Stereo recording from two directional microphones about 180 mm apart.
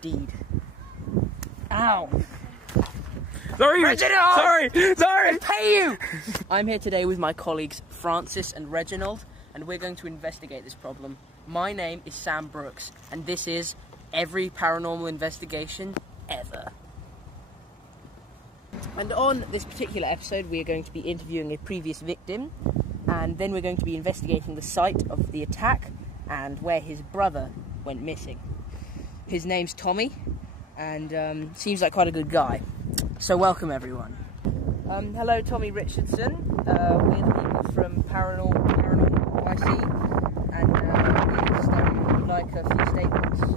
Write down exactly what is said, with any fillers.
deed. Ow. Sorry, Reginald! Sorry, sorry! I pay you! I'm here today with my colleagues Francis and Reginald, and we're going to investigate this problem. My name is Sam Brooks, and this is Every Paranormal Investigation Ever. And on this particular episode, we are going to be interviewing a previous victim, and then we're going to be investigating the site of the attack and where his brother went missing. His name's Tommy, and um, seems like quite a good guy. So welcome, everyone. Um, hello, Tommy Richardson. Uh, we're the people from Paranormal, Paranormal Y C, and uh, we just um, would like a few statements.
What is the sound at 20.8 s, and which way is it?
Speech, 30° left (ahead or behind).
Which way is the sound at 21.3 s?
15° left (ahead or behind).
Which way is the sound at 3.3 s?
5° left (ahead or behind).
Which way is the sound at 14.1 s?
5° right (ahead or behind).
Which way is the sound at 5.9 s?
15° left (ahead or behind).